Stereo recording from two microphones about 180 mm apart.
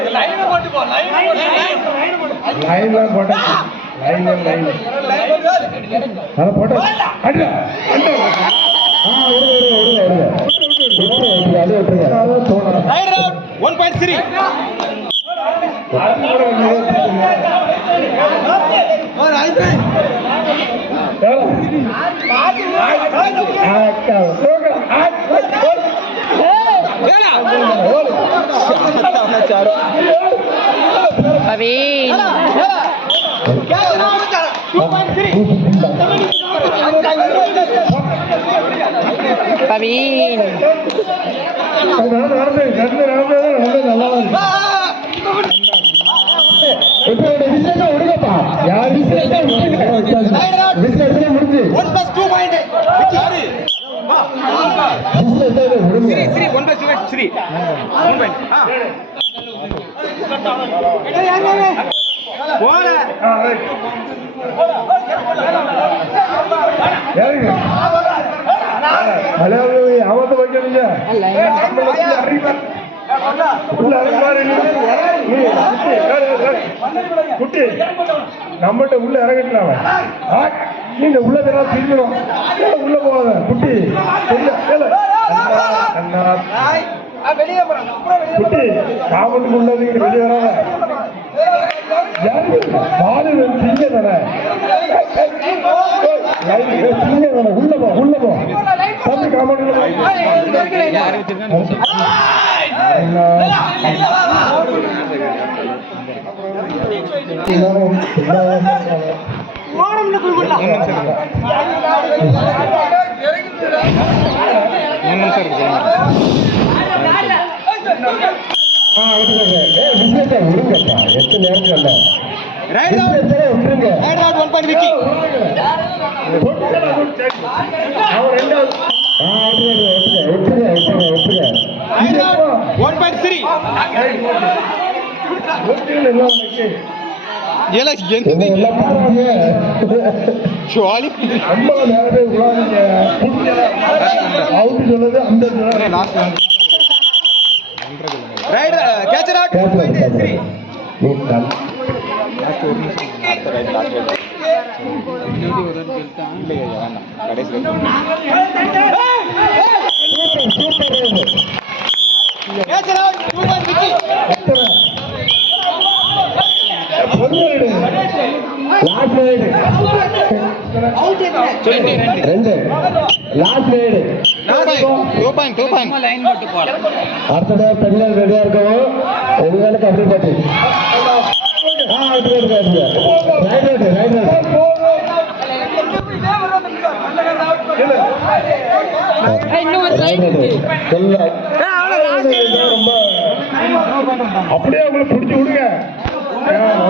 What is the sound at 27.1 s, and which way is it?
Chatter, 70° left (ahead or behind).